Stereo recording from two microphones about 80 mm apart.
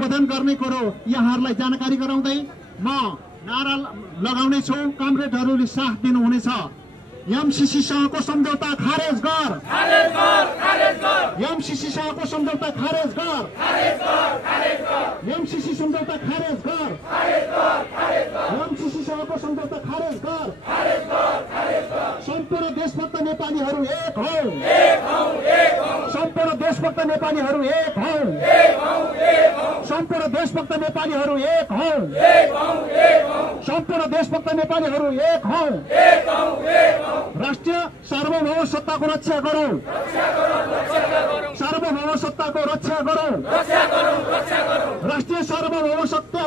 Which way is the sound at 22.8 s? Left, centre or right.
Right.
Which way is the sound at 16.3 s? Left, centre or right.
Left.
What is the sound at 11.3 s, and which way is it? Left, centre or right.
A man's voice, centre.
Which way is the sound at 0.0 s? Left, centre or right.
Centre.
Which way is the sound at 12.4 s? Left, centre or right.
Centre.